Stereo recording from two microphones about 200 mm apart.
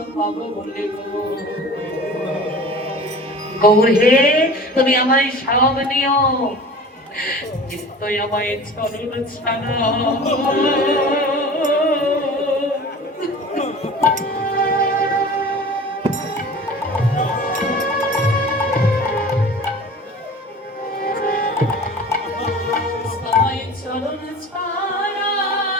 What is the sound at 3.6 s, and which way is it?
Music, 45° left (ahead or behind).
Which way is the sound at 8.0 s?
45° left (ahead or behind).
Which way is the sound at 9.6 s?
45° left (ahead or behind).